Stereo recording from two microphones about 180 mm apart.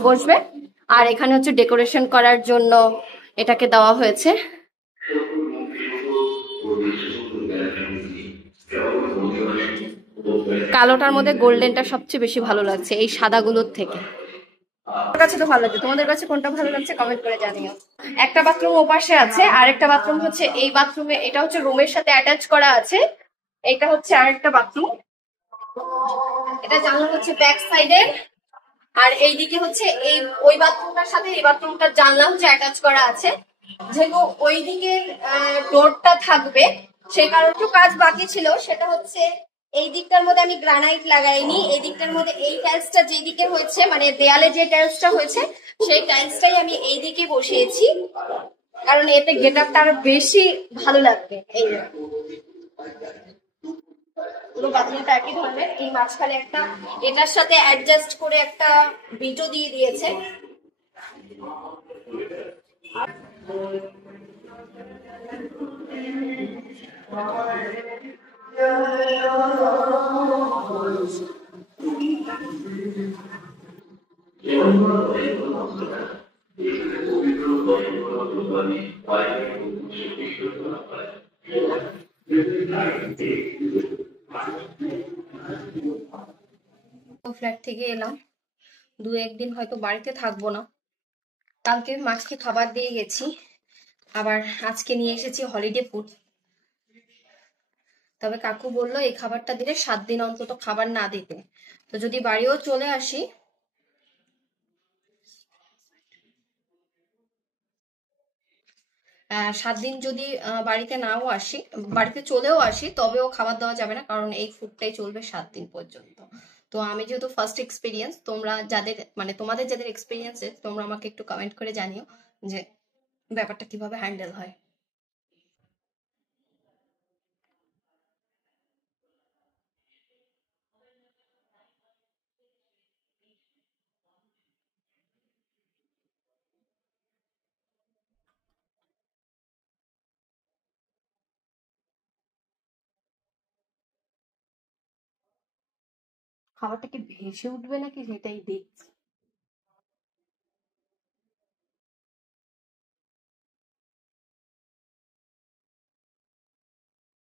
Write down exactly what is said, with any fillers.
বসবে। আর এখানে হচ্ছে ডেকোরেশন করার জন্য এটাকে দেওয়া হয়েছে। কালোটার মধ্যে গোল্ডেনটা সবচেয়ে বেশি ভালো লাগছে এই সাদাগুলোর থেকে। আমার কাছে তো ভালো লাগছে, তোমাদের কাছে কোনটা ভালো লাগছে কমেন্ট করে জানিও। একটা বাথরুম ওপাশে আছে, আর একটা বাথরুম হচ্ছে এই বাথরুমে, এটা হচ্ছে রুমের সাথে অ্যাটাচ করা আছে। এটা হচ্ছে আরেকটা বাথরুম, এটা জানলা হচ্ছে ব্যাক সাইডের, আর এইদিকে হচ্ছে এই ওই বাথরুমটার সাথে এই বাথরুমটার জানলা হচ্ছে অ্যাটাচ করা আছে। যেহেতু ওই দিকের ডোরটা থাকবে সেই কারণে একটু কাজ বাকি ছিল, সেটা হচ্ছে এই দিকটার মধ্যে আমি গ্রানাইট লাগাইনি। এই দিকটার মধ্যে এই টাইলসটা যেদিকে হয়েছে, মানে দেয়ালে যে টাইলসটা হয়েছে সেই টাইলসটাই আমি এই দিকে বসিয়েছি, কারণ এতে গেট আপটা আরো বেশি ভালো লাগবে। এই পুরো বাথরুমটা একই ধরনের, এই মাঝখানে একটা এটার সাথে অ্যাডজাস্ট করে একটা বিটও দিয়ে দিয়েছে। ফ্ল্যাট থেকে এলাম, দু একদিন হয়তো বাড়িতে থাকবো না। কালকে মাছকে খাবার দিয়ে গেছি, আবার আজকে নিয়ে এসেছি হলিডে ফুড। তবে কাকু বললো এই খাবারটা দিলে সাত দিন অন্তত খাবার না দিতে, তো যদি বাড়িও চলে আসি সাত দিন যদি বাড়িতে নাও আসি, বাড়িতে চলেও আসি, তবেও খাবার দেওয়া যাবে না, কারণ এই ফুডটাই চলবে সাত দিন পর্যন্ত। তো আমি যেহেতু ফার্স্ট এক্সপিরিয়েন্স, তোমরা যাদের মানে তোমাদের যাদের এক্সপিরিয়েন্স তোমরা আমাকে একটু কমেন্ট করে জানিও যে ব্যাপারটা কিভাবে হ্যান্ডেল হয়। খাবারটা কি ভেসে উঠবে নাকি সেটাই দেখছি।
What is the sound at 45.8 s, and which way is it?
A woman's voice, 25° left (ahead or behind).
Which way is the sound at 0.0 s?
15° right (ahead or behind).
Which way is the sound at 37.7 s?
15° left (ahead or behind).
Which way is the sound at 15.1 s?
15° left (ahead or behind).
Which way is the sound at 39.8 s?
25° left (ahead or behind).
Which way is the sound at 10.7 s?
10° right (ahead or behind).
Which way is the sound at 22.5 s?
10° left (ahead or behind).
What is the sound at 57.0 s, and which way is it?
A woman's voice, 30° left (ahead or behind).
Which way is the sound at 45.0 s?
15° left (ahead or behind).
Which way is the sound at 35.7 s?
10° left (ahead or behind).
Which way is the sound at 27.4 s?
5° left (ahead or behind).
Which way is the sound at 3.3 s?
Centre (ahead or behind).